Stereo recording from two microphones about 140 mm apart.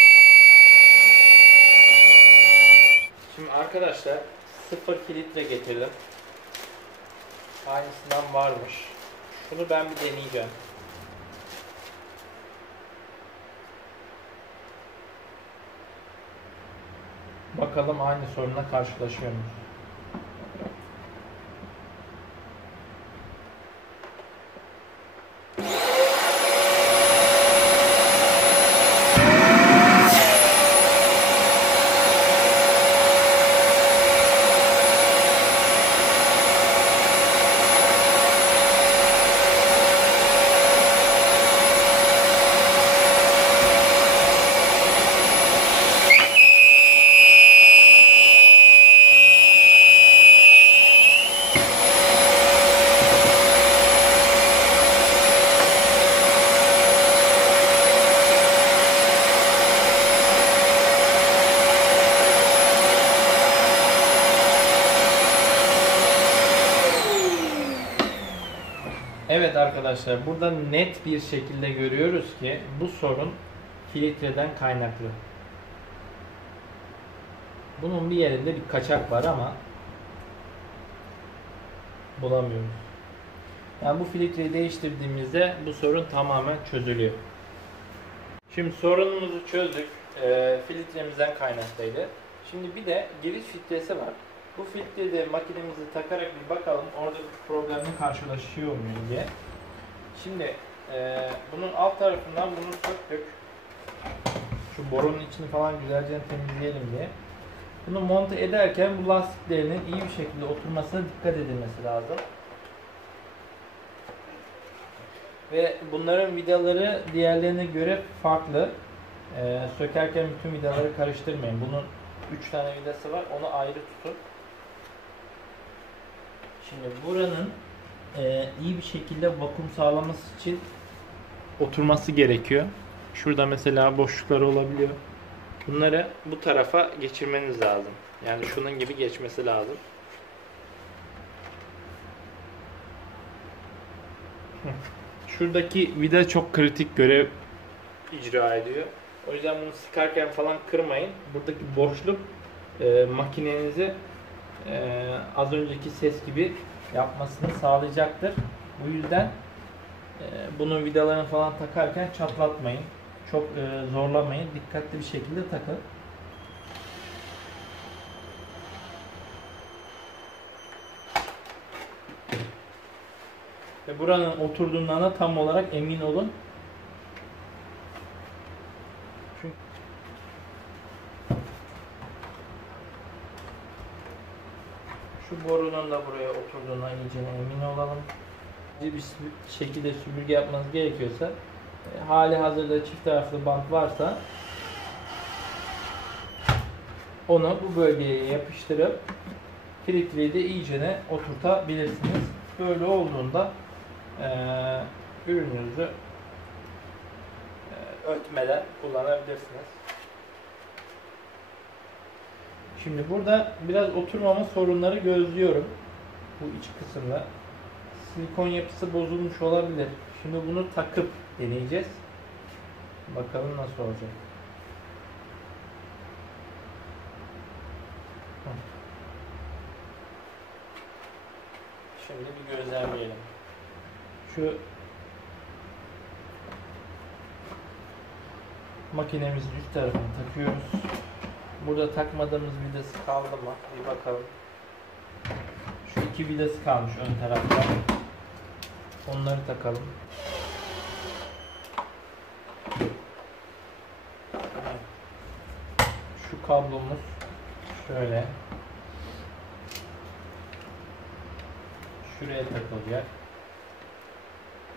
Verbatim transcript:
Şimdi arkadaşlar sıfır filtre getirdim. Aynısından varmış. Şunu ben bir deneyeceğim. Bakalım aynı sorunla karşılaşıyor muyuz? Evet arkadaşlar, burada net bir şekilde görüyoruz ki bu sorun filtreden kaynaklı. Bunun bir yerinde bir kaçak var ama bulamıyoruz. Yani bu filtreyi değiştirdiğimizde bu sorun tamamen çözülüyor. Şimdi sorunumuzu çözdük. E, filtremizden kaynaklıydı. Şimdi bir de giriş filtresi var. Bu filtrede makinemizi takarak bir bakalım orada bir problemle karşılaşıyor muyuz diye. Şimdi e, bunun alt tarafından bunu söktük. Şu borunun içini falan güzelce temizleyelim diye. Bunu monte ederken bu lastiklerinin iyi bir şekilde oturmasına dikkat edilmesi lazım. Ve bunların vidaları diğerlerine göre farklı. E, sökerken bütün vidaları karıştırmayın. Bunun üç tane vidası var. Onu ayrı tutun. Şimdi buranın e, iyi bir şekilde vakum sağlaması için oturması gerekiyor. Şurada mesela boşlukları olabiliyor. Bunları bu tarafa geçirmeniz lazım. Yani şunun gibi geçmesi lazım. Şuradaki vida çok kritik görev icra ediyor. O yüzden bunu sıkarken falan kırmayın. Buradaki boşluk e, makinenizi e, az önceki ses gibi yapmasını sağlayacaktır. Bu yüzden e, bunun vidalarını falan takarken çatlatmayın. Çok e, zorlamayın. Dikkatli bir şekilde takın. Ve buranın oturduğundan da tam olarak emin olun. Çünkü şu borunun da buraya oturduğuna iyice emin olalım. Bir şekilde süpürge yapmanız gerekiyorsa, hali hazırda çift taraflı bant varsa onu bu bölgeye yapıştırıp filtreyi de iyicene oturtabilirsiniz. Böyle olduğunda e, ürününüzü e, ötmeden kullanabilirsiniz. Şimdi burada biraz oturmama sorunları gözlüyorum. Bu iç kısımda silikon yapısı bozulmuş olabilir. Şimdi bunu takıp deneyeceğiz. Bakalım nasıl olacak. Şimdi bir gözlemleyelim. Şu makinemizin üst tarafını takıyoruz. Burada takmadığımız vidası kaldı mı? Bir bakalım. Şu iki vidası kalmış ön tarafta. Onları takalım. Şu kablomuz şöyle şuraya takılacak.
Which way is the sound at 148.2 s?
90° right.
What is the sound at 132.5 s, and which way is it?
Speech, 70° right (ahead or behind).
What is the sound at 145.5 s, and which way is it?
Speech, 80° right.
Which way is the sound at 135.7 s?
90° right.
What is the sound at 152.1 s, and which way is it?
Speech, 60° right (ahead or behind).